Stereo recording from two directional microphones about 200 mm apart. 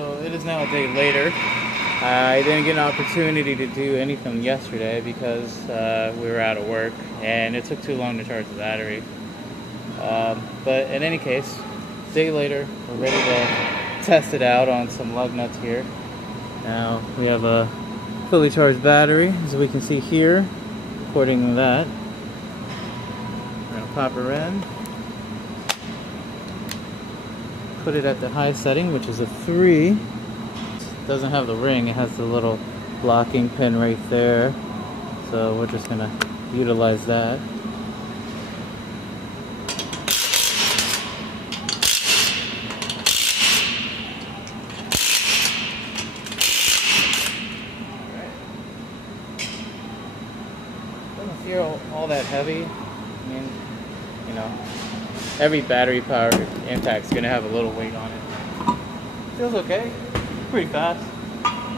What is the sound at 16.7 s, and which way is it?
Speech, 25° left (ahead or behind).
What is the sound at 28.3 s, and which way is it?
Speech, 25° left (ahead or behind).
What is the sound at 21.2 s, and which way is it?
Speech, 25° left (ahead or behind).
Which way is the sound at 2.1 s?
10° right (ahead or behind).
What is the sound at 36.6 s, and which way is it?
Speech, 25° left (ahead or behind).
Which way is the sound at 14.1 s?
Centre (ahead or behind).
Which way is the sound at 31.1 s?
25° left (ahead or behind).